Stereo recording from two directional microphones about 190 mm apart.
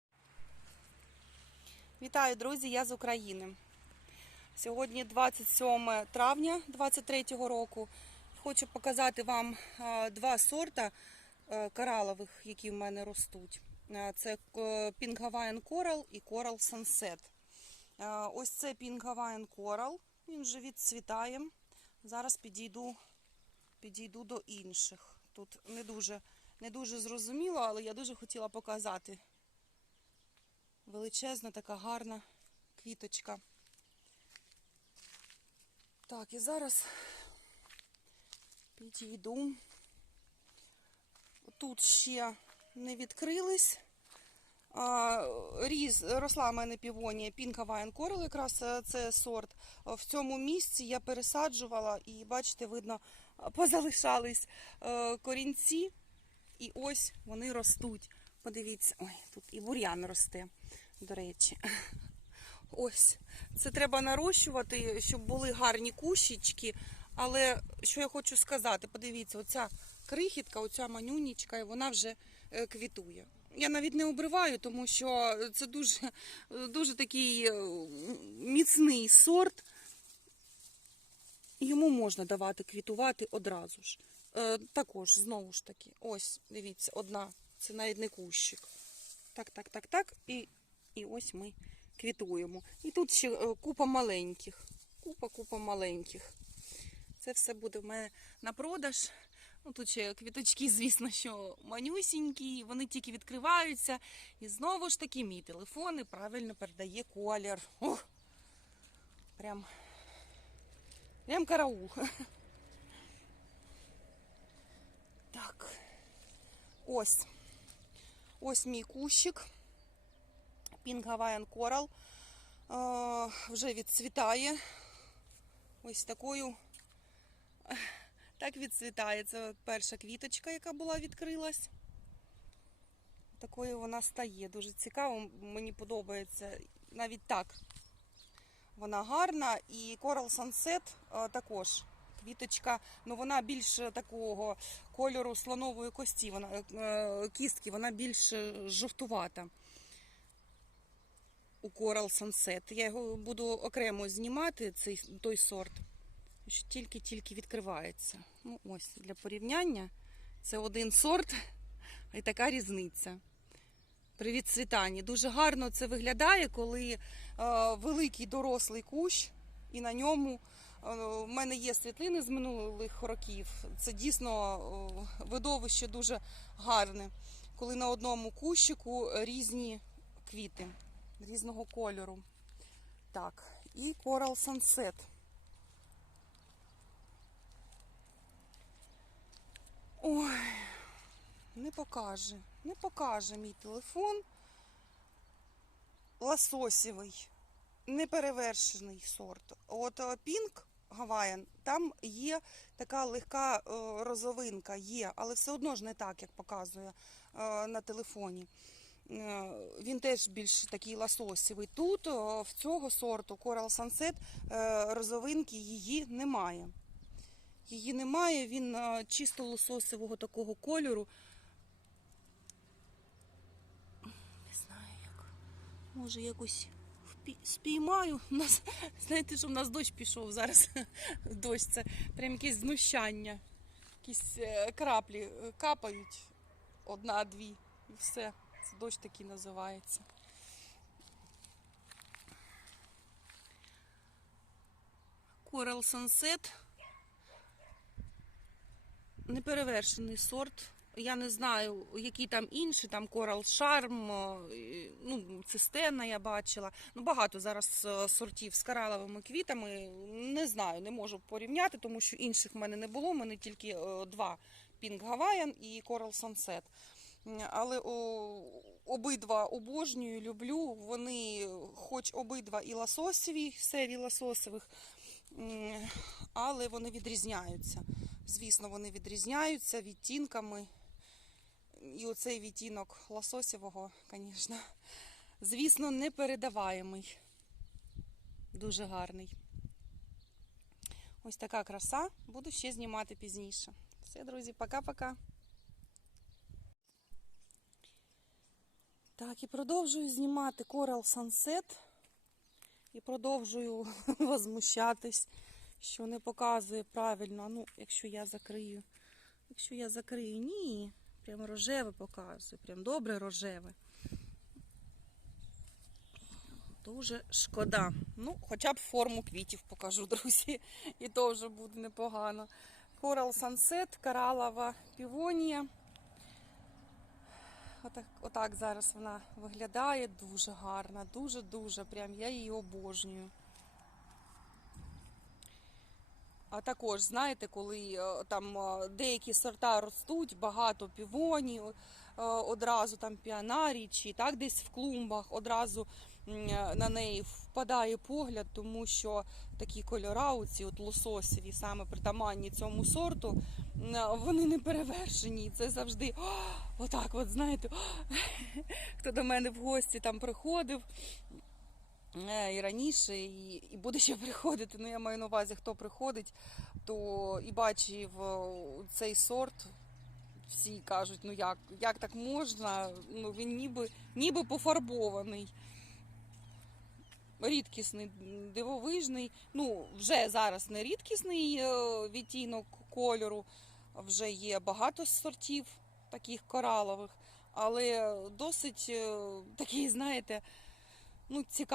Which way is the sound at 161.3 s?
5° left (ahead or behind).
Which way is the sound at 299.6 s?
5° left (ahead or behind).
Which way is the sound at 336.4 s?
5° left (ahead or behind).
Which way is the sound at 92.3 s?
10° left (ahead or behind).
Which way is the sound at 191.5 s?
Centre (ahead or behind).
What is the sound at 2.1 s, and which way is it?
Speech, 5° left (ahead or behind).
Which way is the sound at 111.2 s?
5° left (ahead or behind).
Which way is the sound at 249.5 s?
5° left (ahead or behind).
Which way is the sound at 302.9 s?
10° left (ahead or behind).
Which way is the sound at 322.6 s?
5° left (ahead or behind).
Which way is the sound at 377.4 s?
5° left (ahead or behind).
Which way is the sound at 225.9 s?
Centre (ahead or behind).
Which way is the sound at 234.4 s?
Centre (ahead or behind).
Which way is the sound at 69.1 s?
Centre (ahead or behind).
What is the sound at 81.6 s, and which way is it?
Speech, 25° left (ahead or behind).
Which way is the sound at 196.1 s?
Centre (ahead or behind).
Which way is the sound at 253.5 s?
10° left (ahead or behind).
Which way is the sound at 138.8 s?
Centre (ahead or behind).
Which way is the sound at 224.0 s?
10° left (ahead or behind).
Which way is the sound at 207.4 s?
5° left (ahead or behind).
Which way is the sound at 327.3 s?
5° left (ahead or behind).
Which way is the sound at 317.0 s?
5° left (ahead or behind).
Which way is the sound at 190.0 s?
10° left (ahead or behind).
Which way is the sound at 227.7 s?
5° left (ahead or behind).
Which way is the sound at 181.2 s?
15° left (ahead or behind).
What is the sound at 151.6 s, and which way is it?
Speech, 5° left (ahead or behind).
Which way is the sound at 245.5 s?
5° left (ahead or behind).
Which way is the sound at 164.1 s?
5° left (ahead or behind).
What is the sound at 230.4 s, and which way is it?
Speech, centre (ahead or behind).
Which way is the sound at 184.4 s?
10° left (ahead or behind).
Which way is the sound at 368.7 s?
5° left (ahead or behind).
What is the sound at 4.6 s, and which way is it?
Speech, centre (ahead or behind).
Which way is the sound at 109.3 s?
Centre (ahead or behind).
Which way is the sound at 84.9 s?
10° left (ahead or behind).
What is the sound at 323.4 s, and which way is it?
A woman's voice, 5° left (ahead or behind).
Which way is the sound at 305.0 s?
Centre (ahead or behind).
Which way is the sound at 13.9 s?
5° left (ahead or behind).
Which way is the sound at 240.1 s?
Centre (ahead or behind).